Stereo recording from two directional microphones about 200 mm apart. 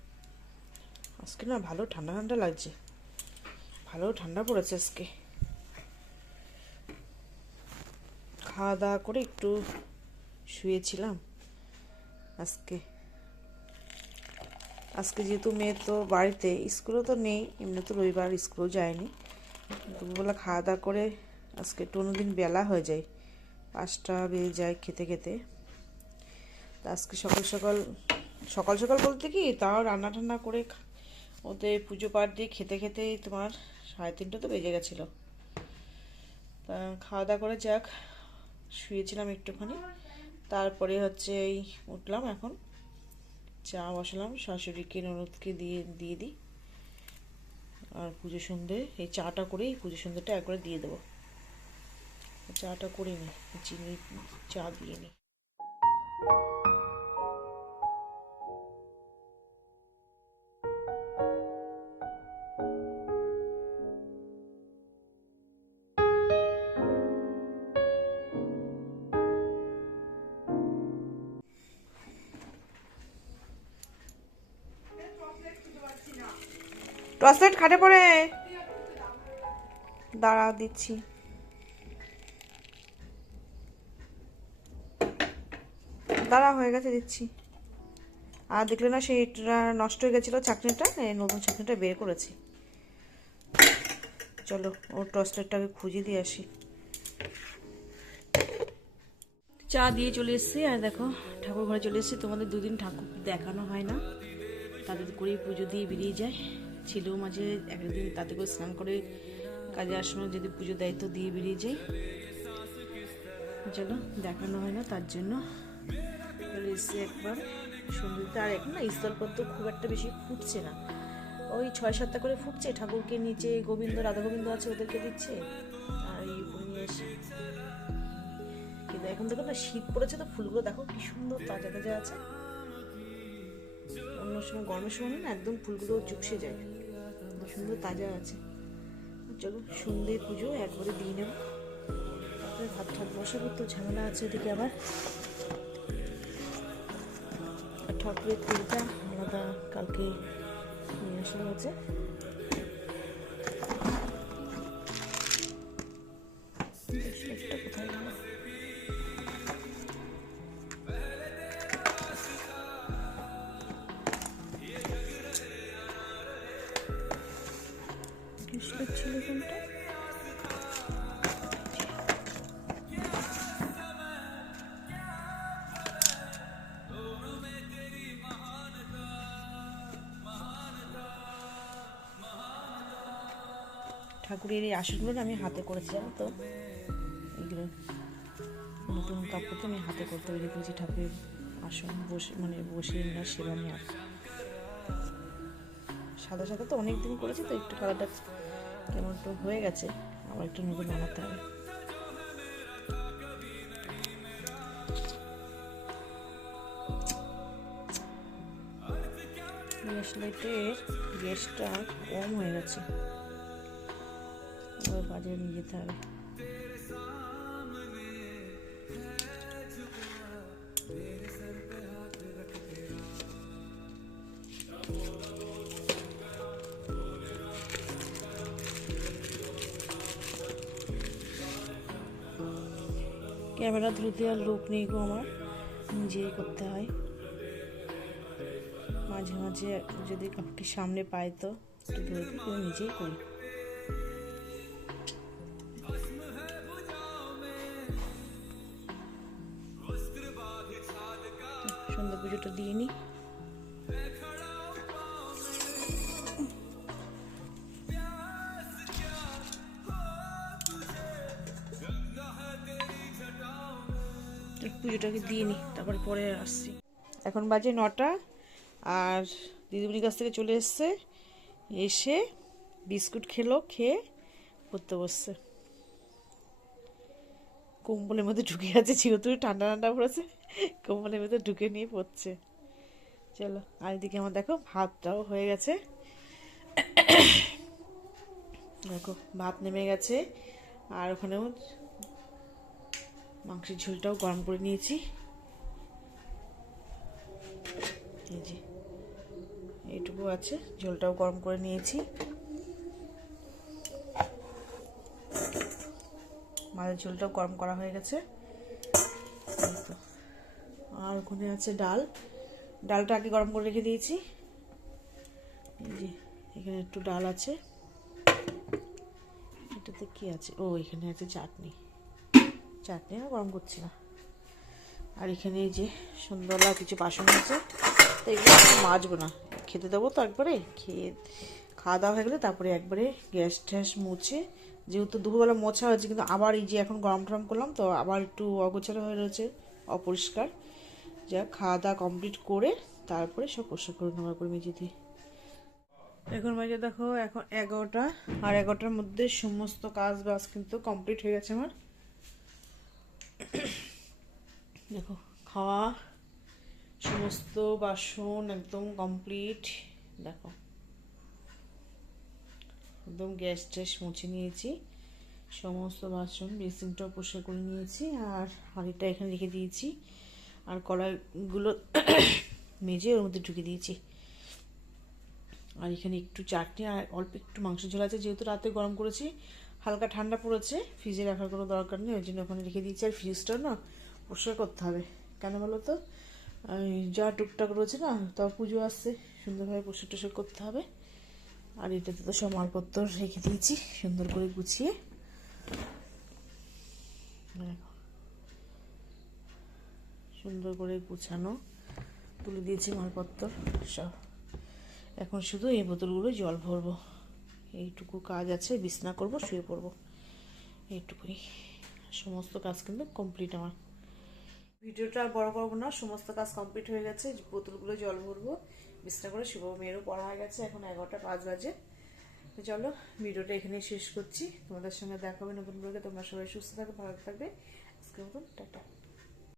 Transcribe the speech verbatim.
আজকে না ভালো ঠান্ডা ঠান্ডা লাগছে, ভালো ঠান্ডা পড়েছে আজকে। খাওয়া দাওয়া করে একটু শুয়েছিলাম। আজকে আজকে যেহেতু মেয়ে তো বাড়িতে, স্কুলও তো নেই, এমনি তো রবিবার স্কুলও যায়নি। দুপুরবেলা খাওয়া দাওয়া করে আজকে একটু অন্যদিন বেলা হয়ে যায়, পাঁচটা বেজে যায় খেতে খেতে। আজকে সকাল সকাল সকাল সকাল বলতে কি তাও রান্না টান্না করে ওদের পুজো পাঠ দিয়ে খেতে খেতেই তোমার সাড়ে তিনটে তো বেজে গেছিলো। তা খাওয়া দাওয়া করে যাক শুয়েছিলাম একটুখানি, তারপরে হচ্ছে এই উঠলাম, এখন চা বসালাম, শাশুড়িকে ননদকে দিয়ে দিয়ে দিই, আর পুজো সন্ধ্যে এই চাটা করেই পুজো সন্ধ্যেটা একবারে দিয়ে দেবো। চাটা করে নিই, চিনি চা দিয়ে নিই। টর্চলাইট খাটে পড়ে, দাঁড়া দিচ্ছি। দাঁড়া হয়ে গেছে, দিচ্ছি। আর দেখলে না সেইটা নষ্ট হয়ে গেছিলো ছাঁকনিটা, নতুন ছাঁকনিটা বের করেছি। চলো ও টর্চলাইটটাকে খুঁজে দিয়ে আসি। চা দিয়ে চলে এসেছি, আর দেখো ঠাকুর ঘরে চলে এসেছি। তোমাদের দুদিন ঠাকুর দেখানো হয় না, তাদের করেই পুজো দিয়ে বেরিয়ে যায়। ছেলেও মাঝে একদিন তাতে করে স্নান করে কাজে আসানো, যদি পুজো দেয় তো দিয়ে বেরিয়ে যায়। চলো দেখানো হয় না, তার জন্য চলে এসেছি একবার সুন্দরীতে। আর এখন না স্থলপদ্ম খুব একটা বেশি ফুটছে না, ওই ছয় সাতটা করে ফুটছে। ঠাকুরকে নিচে গোবিন্দ রাধা গোবিন্দ আছে, ওদেরকে দিচ্ছে, আর এই উপরে নিয়ে এসে। কিন্তু এখন দেখো না শীত পড়েছে তো ফুলগুলো দেখো কি সুন্দর তাজা তাজা আছে। অন্য সময় গরমের সময় না একদম ফুলগুলো চুপসে যায়, সুন্দর তাজা আছে। চলো সন্ধ্যে পুজো একবারে দিয়ে নেব, তারপরে ভাত ঠাত বসাবো, তো ঝামেলা আছে এদিকে। আবার ঠাকুরের তেলটা আলাদা কালকে নিয়ে আসা হয়েছে। কোথায় গেল? ছিল কোনটা? ঠাকুরের এই আসনগুলো আমি হাতে করেছিলাম, তো এগুলো নতুন কাপড়টা আমি হাতে করতে তৈরি করেছি। ঠাকুরের আসন বসে মানে বসে না সেবা নেওয়ার। সাদা সাদা তো অনেকদিন করেছি, তো একটু কালারটা কেমন একটু হয়ে গেছে, আবার একটু নতুন বানাতে হবে। গ্যাস লাইটের গ্যাসটা কম হয়ে গেছে, আবার বাজারে নিয়ে যেতে হবে। ক্যামেরা ধরতে আর লোক নেই গো, আমার নিজেই করতে হয়। মাঝে মাঝে যদি কাউকে সামনে পাই তো একটু ধরতে করে নিজেই করি। সন্ধ্যা পুজোটা দিয়ে নি। পুজোটাকে দিয়ে নি, তারপর পরে আসছি। এখন বাজে নটা, আর দিদিমণির কাছ থেকে চলে এসছে, এসে বিস্কুট খেলো, খেয়ে পড়তে বসছে। কম্বলের মধ্যে ঢুকে আছে, যেহেতু ঠান্ডা ঠান্ডা পড়েছে, কম্বলের মধ্যে ঢুকে নিয়ে পড়ছে। চলো, আর এদিকে আমার দেখো ভাতটাও হয়ে গেছে। দেখো ভাত নেমে গেছে, আর ওখানেও মাংসের ঝোলটাও গরম করে নিয়েছি। এই যে এইটুকু আছে, ঝোলটাও গরম করে নিয়েছি। মাছের ঝোলটাও গরম করা হয়ে গেছে। আর ওখানে আছে ডাল, ডালটা আগে গরম করে রেখে দিয়েছি। এই যে এখানে একটু ডাল আছে, এটাতে কি আছে, ও এখানে আছে চাটনি, চাটনি আর গরম করছি না। আর এখানে এই যে সন্ধ্যাবেলা কিছু বাসন আছে, তো এগুলো মাজবো না, খেতে দেবো তো একবারে। খেয়ে খাওয়া দাওয়া হয়ে গেলে তারপরে একবারে গ্যাস ট্যাস মুছে, যেহেতু দুপুরবেলা মোছা হয়েছে, কিন্তু আবার এই যে এখন গরম টরম করলাম তো আবার একটু অগোছালো হয়ে রয়েছে, অপরিষ্কার। যা খাওয়া দাওয়া কমপ্লিট করে তারপরে সব পরিষ্কার করে নেওয়া করে মেঝে দিই। এখন বাজে দেখো এখন এগারোটা, আর এগারোটার মধ্যে সমস্ত কাজ বাজ কিন্তু কমপ্লিট হয়ে গেছে আমার। দেখো খাওয়া, সমস্ত বাসন একদম কমপ্লিট। দেখো একদম গ্যাস ট্যাস মুছে নিয়েছি, সমস্ত বাসন, বেসিনটাও পরিষ্কার করে নিয়েছি, আর হাঁড়িটা এখানে রেখে দিয়েছি, আর কড়াইগুলো মেজে ওর মধ্যে ঢুকে দিয়েছি। আর এখানে একটু চাটনি আর অল্প একটু মাংস ঝোল আছে, যেহেতু রাতে গরম করেছি, হালকা ঠান্ডা পড়েছে, ফ্রিজে রাখার কোনো দরকার নেই, ওই জন্য ওখানে রেখে দিয়েছি। আর ফ্রিজটা না পরিষ্কার করতে হবে, কেন বলো তো, যা টুকটাক রয়েছে না, তাও পুজো আসছে, সুন্দরভাবে পরিষ্কার টরিষ্কার করতে হবে। আর এটাতে তো সব মালপত্র রেখে দিয়েছি সুন্দর করে গুছিয়ে। দেখো সুন্দর করে গুছানো, তুলে দিয়েছি মালপত্র সব। এখন শুধু এই বোতলগুলো জল ভরবো, এইটুকু কাজ আছে, বিছানা করবো, শুয়ে পড়বো, এইটুকুই। সমস্ত কাজ কিন্তু কমপ্লিট আমার। ভিডিওটা আর বড় করবো না, সমস্ত কাজ কমপ্লিট হয়ে গেছে। বোতলগুলো জল ভরবো, বিছানা করে শুভ। মেয়েরও পড়া হয়ে গেছে, এখন এগারোটা পাঁচ বাজে। তো চলো ভিডিওটা এখানেই শেষ করছি, তোমাদের সঙ্গে দেখা হবে নতুন ব্লগে। তোমরা সবাই সুস্থ থাকবে, ভালো থাকবে। আজকের মতন টাটা।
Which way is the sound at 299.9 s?
5° right (ahead or behind).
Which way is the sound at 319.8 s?
Centre (ahead or behind).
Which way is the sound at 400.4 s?
Centre (ahead or behind).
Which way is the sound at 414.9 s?
5° left (ahead or behind).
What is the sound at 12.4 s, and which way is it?
Speech, 5° right (ahead or behind).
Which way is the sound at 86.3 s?
Centre (ahead or behind).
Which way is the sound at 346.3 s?
10° right (ahead or behind).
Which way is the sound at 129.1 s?
Centre (ahead or behind).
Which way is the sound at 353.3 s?
5° right (ahead or behind).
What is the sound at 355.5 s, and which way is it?
Speech, centre (ahead or behind).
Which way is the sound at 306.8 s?
5° right (ahead or behind).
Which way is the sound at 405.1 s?
Centre (ahead or behind).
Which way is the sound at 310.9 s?
20° right (ahead or behind).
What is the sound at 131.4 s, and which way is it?
Speech, centre (ahead or behind).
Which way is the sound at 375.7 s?
Centre (ahead or behind).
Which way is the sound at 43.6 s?
Centre (ahead or behind).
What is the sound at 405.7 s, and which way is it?
Speech, centre (ahead or behind).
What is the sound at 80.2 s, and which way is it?
Speech, centre (ahead or behind).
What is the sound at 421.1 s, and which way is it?
Speech, 15° left (ahead or behind).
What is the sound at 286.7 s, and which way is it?
Cough, centre (ahead or behind).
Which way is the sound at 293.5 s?
5° right (ahead or behind).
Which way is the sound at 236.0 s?
40° right (ahead or behind).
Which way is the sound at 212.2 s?
5° left (ahead or behind).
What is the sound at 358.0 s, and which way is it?
Speech, centre (ahead or behind).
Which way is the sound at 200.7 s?
Centre (ahead or behind).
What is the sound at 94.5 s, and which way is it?
Speech, centre (ahead or behind).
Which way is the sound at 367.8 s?
15° right (ahead or behind).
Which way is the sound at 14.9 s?
Centre (ahead or behind).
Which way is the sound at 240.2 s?
10° left (ahead or behind).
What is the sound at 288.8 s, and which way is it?
Speech, 5° right (ahead or behind).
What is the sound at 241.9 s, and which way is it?
Music, centre (ahead or behind).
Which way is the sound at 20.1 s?
Centre (ahead or behind).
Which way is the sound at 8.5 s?
Centre (ahead or behind).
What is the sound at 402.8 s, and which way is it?
A woman's voice, 10° right (ahead or behind).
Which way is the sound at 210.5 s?
5° left (ahead or behind).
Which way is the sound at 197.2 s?
Centre (ahead or behind).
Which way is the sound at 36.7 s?
Centre (ahead or behind).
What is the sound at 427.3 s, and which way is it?
Speech, 5° left (ahead or behind).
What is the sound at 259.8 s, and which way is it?
Music, centre (ahead or behind).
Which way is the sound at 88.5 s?
Centre (ahead or behind).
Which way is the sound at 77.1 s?
Centre (ahead or behind).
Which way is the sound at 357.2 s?
Centre (ahead or behind).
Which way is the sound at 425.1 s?
5° left (ahead or behind).